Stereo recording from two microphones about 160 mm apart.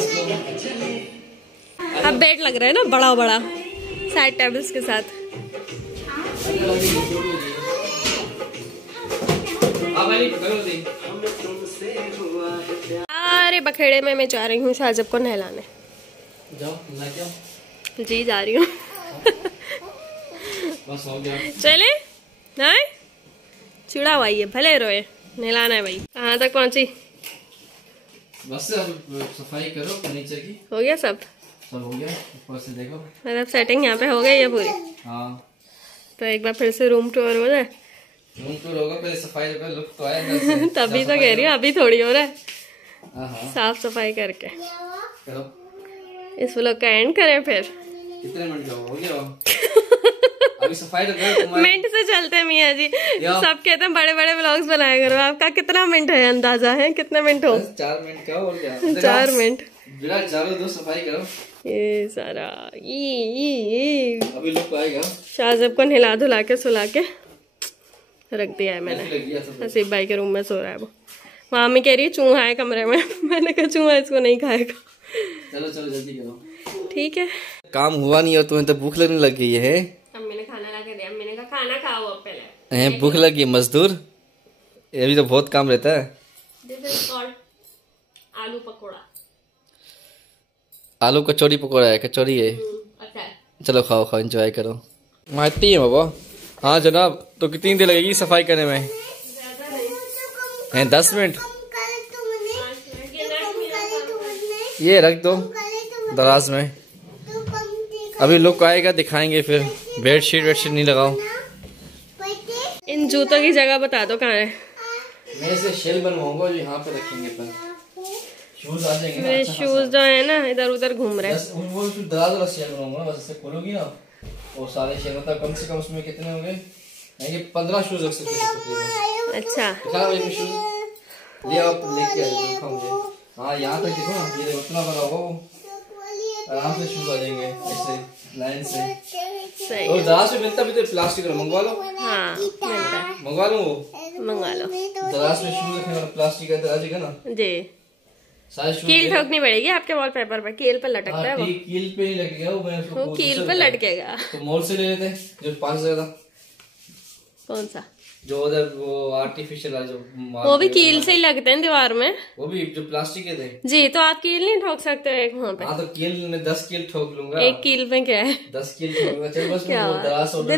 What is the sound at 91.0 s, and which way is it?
A man's voice, 10° right (ahead or behind).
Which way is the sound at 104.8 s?
20° left (ahead or behind).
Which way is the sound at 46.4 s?
Centre (ahead or behind).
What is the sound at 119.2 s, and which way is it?
Speech, 5° left (ahead or behind).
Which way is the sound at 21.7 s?
10° left (ahead or behind).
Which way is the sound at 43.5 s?
5° right (ahead or behind).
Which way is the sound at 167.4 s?
30° left (ahead or behind).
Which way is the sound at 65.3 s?
10° left (ahead or behind).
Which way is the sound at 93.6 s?
10° right (ahead or behind).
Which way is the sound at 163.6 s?
30° left (ahead or behind).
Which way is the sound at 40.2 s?
Centre (ahead or behind).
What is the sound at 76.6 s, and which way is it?
Speech, centre (ahead or behind).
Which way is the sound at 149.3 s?
10° left (ahead or behind).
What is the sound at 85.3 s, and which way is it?
A man's voice, 5° left (ahead or behind).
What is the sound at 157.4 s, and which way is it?
Speech, 25° left (ahead or behind).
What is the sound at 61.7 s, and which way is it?
Speech, centre (ahead or behind).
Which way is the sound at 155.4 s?
5° left (ahead or behind).